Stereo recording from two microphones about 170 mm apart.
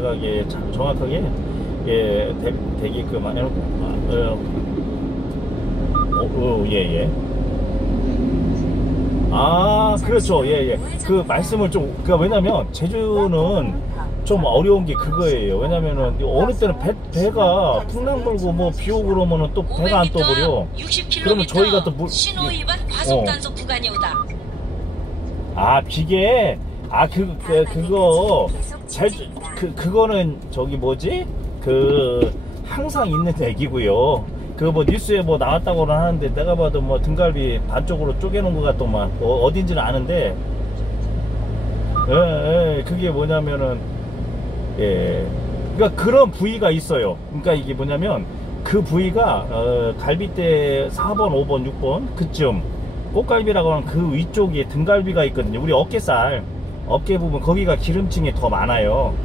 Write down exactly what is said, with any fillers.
정확하게, 정확하게 예, 되, 되게끔 해놓고 어, 어, 어, 예, 예. 아, 그렇죠. 예, 예. 그 말씀을 좀, 그, 왜냐면, 제주는 좀 어려운 게 그거예요. 왜냐면은, 어느 때는 배, 배가 풍랑 불고 뭐 비 오고 그러면은 또 배가 안 떠버려. 그러면 저희가 또 물. 신호 위반 과속 단속 구간이 오다. 아, 비계. 아, 그, 그, 그거. 제주, 그, 그거는 저기 뭐지? 그, 항상 있는 얘기고요. 그 뭐 뉴스에 뭐 나왔다고는 하는데 내가 봐도 뭐 등갈비 반쪽으로 쪼개놓은 것 같더만 어, 어딘지는 아는데 예, 예, 그게 뭐냐면은 예, 그러니까 그런 부위가 있어요. 그러니까 이게 뭐냐면 그 부위가 어, 갈비대 사 번, 오 번, 육 번 그쯤 꽃갈비라고 하는 그 위쪽에 등갈비가 있거든요. 우리 어깨살 어깨 부분 거기가 기름층이 더 많아요.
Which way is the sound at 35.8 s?
30° left (ahead or behind).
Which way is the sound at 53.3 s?
35° left (ahead or behind).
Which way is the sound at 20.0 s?
70° right (ahead or behind).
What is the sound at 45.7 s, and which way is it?
Speech, 30° left (ahead or behind).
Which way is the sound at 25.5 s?
30° left (ahead or behind).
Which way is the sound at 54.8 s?
30° left (ahead or behind).